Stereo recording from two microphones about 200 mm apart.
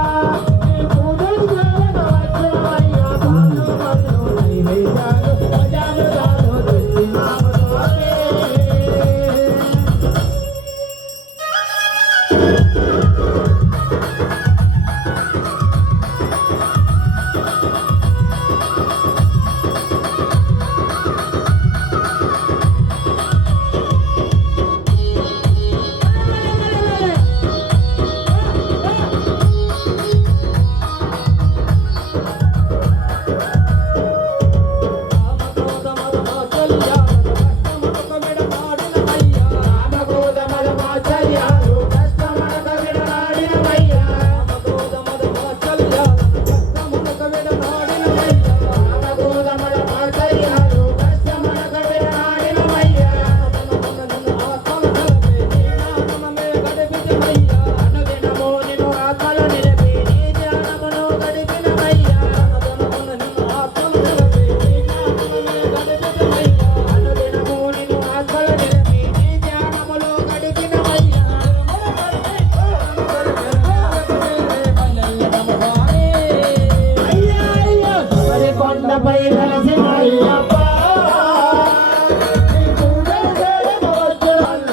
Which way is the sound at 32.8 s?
45° left (ahead or behind).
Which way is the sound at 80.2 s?
35° left (ahead or behind).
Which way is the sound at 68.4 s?
40° left (ahead or behind).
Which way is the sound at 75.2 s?
40° right (ahead or behind).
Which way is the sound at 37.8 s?
15° right (ahead or behind).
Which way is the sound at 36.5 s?
40° left (ahead or behind).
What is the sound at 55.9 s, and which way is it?
Music, 40° left (ahead or behind).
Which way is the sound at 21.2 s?
20° left (ahead or behind).